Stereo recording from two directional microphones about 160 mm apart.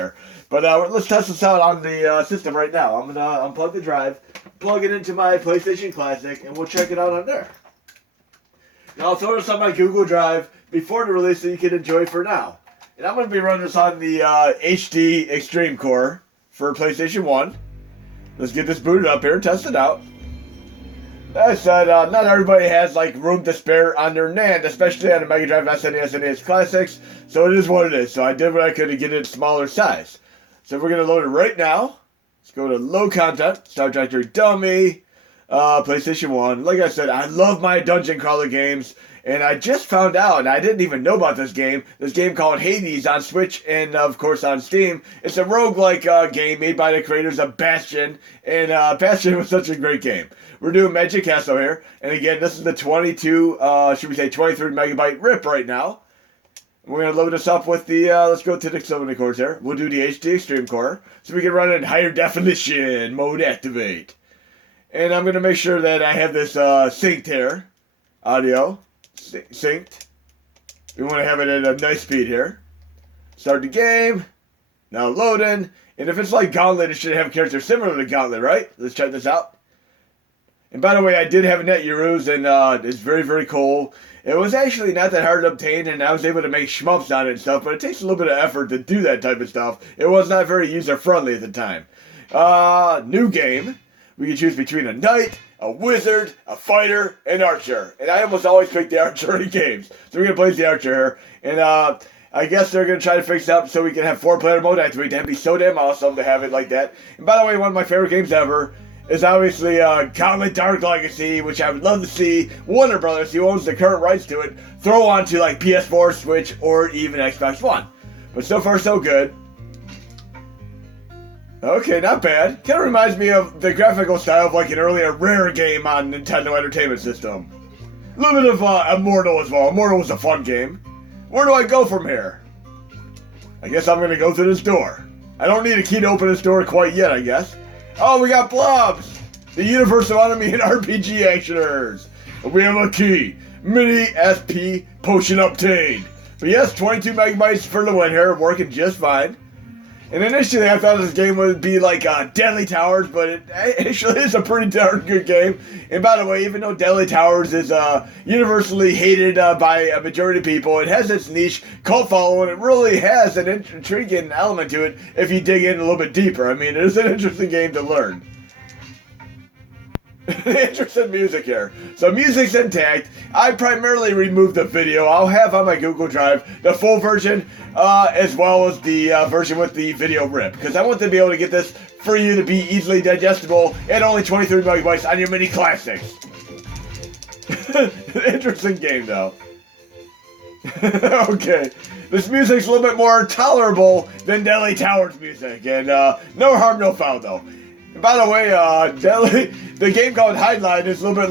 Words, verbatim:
But uh, let's test this out on the uh, system right now. I'm gonna unplug the drive, plug it into my PlayStation Classic, and we'll check it out on there. Now I'll throw this on my Google Drive before the release so you can enjoy for now. And I'm gonna be running this on the uh, H D Extreme Core for PlayStation one. Let's get this booted up here, test it out. As I said, uh, not everybody has like room to spare on their NAND, especially on a Mega Drive, S N E S, N E S Classics. So it is what it is. So I did what I could to get it smaller size. So we're going to load it right now. Let's go to low content, Star Trek Dummy, uh, PlayStation one. Like I said, I love my dungeon crawler games. And I just found out, and I didn't even know about this game, this game called Hades on Switch and, of course, on Steam. It's a roguelike uh, game made by the creators of Bastion, and uh, Bastion was such a great game. We're doing Magic Castle here, and again, this is the twenty-two, uh, should we say twenty-three megabyte rip right now. We're going to load this up with the, uh, let's go to the Sony cores here. We'll do the H D Extreme Core, so we can run it in higher definition, mode activate. And I'm going to make sure that I have this uh, synced here, audio. Synced. We want to have it at a nice speed here. Start the game. Now loading. And if it's like Gauntlet, it should have characters similar to Gauntlet, right? Let's check this out. And by the way, I did have Neteru's, and uh, it's very, very cool. It was actually not that hard to obtain, and I was able to make shmups on it and stuff, but it takes a little bit of effort to do that type of stuff. It was not very user-friendly at the time. Uh, new game. We can choose between a knight, a wizard, a fighter, and archer. And I almost always pick the archer in games. So we're going to play the archer here. And uh, I guess they're going to try to fix it up so we can have four-player mode activate. That'd be so damn awesome to have it like that. And by the way, one of my favorite games ever is obviously uh, Gauntlet Dark Legacy, which I would love to see Warner Brothers, who owns the current rights to it, throw onto like P S four, Switch, or even Xbox One. But so far, so good. Okay, not bad. Kind of reminds me of the graphical style of like an earlier Rare game on Nintendo Entertainment System. A little bit of uh, Immortal as well. Immortal was a fun game. Where do I go from here? I guess I'm going to go through this door. I don't need a key to open this door quite yet, I guess. Oh, we got blobs! The universe of anime and R P G actioners. And we have a key. Mini S P potion obtained. But yes, twenty-two megabytes for the win here. Working just fine. And initially I thought this game would be like uh, Deadly Towers, but it actually is a pretty darn good game. And by the way, even though Deadly Towers is uh, universally hated uh, by a majority of people, it has its niche cult following. It really has an intriguing element to it if you dig in a little bit deeper. I mean, it is an interesting game to learn. Interesting music here. So music's intact. I primarily removed the video. I'll have on my Google Drive the full version uh, as well as the uh, version with the video rip, because I want to be able to get this for you to be easily digestible at only twenty-three megabytes on your mini classics. Interesting game though. Okay, this music's a little bit more tolerable than Deadly Towers music, and uh, no harm, no foul though. And by the way, uh, Deadly, the game called Hide Line is a little bit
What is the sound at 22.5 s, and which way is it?
Speech, 30° right (ahead or behind).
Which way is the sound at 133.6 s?
30° right (ahead or behind).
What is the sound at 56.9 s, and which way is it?
A man's voice, 35° right (ahead or behind).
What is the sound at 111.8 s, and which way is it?
Speech, 35° right (ahead or behind).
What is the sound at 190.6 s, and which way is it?
A man's voice, 25° right (ahead or behind).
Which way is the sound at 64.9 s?
30° right (ahead or behind).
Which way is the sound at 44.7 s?
35° right (ahead or behind).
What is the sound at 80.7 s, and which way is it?
A man's voice, 35° right (ahead or behind).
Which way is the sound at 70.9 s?
30° right (ahead or behind).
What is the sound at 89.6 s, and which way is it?
Speech, 35° right (ahead or behind).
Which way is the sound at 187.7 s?
30° right (ahead or behind).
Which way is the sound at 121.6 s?
30° right (ahead or behind).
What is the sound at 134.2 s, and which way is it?
Speech, 30° right (ahead or behind).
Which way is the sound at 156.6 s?
25° right (ahead or behind).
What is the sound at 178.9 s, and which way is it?
A man's voice, 30° right (ahead or behind).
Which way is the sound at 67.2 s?
35° right (ahead or behind).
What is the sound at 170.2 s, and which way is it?
Speech, 30° right (ahead or behind).